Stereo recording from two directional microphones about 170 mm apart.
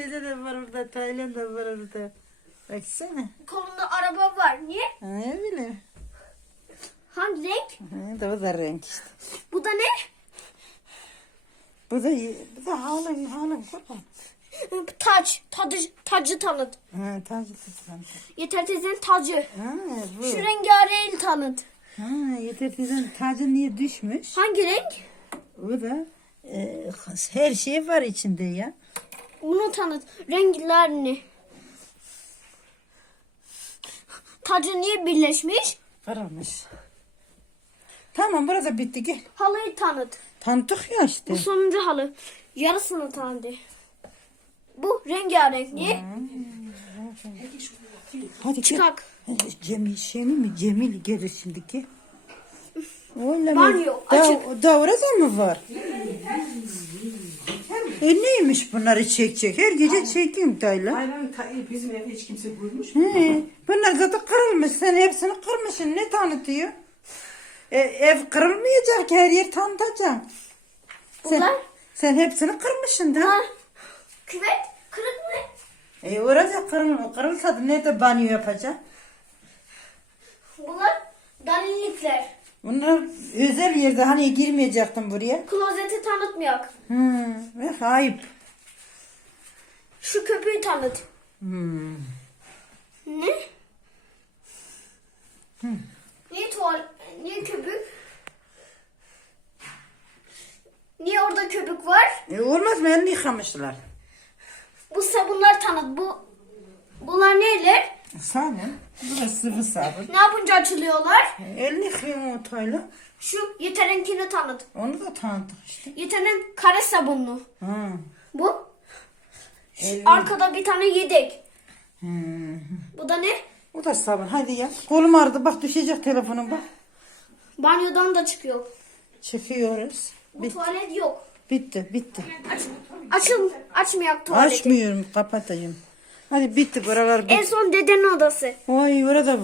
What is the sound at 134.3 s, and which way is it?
Speech, 40° left (ahead or behind).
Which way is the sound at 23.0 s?
15° right (ahead or behind).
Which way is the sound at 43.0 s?
10° left (ahead or behind).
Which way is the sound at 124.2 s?
20° left (ahead or behind).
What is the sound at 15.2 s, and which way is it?
A woman's voice, 30° left (ahead or behind).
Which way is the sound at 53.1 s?
25° left (ahead or behind).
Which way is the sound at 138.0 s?
10° left (ahead or behind).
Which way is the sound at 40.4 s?
40° left (ahead or behind).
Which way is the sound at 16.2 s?
Centre (ahead or behind).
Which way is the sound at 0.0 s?
10° right (ahead or behind).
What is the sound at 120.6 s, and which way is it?
A woman's voice, 10° right (ahead or behind).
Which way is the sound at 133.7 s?
20° left (ahead or behind).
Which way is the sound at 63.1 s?
10° left (ahead or behind).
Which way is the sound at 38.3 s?
15° left (ahead or behind).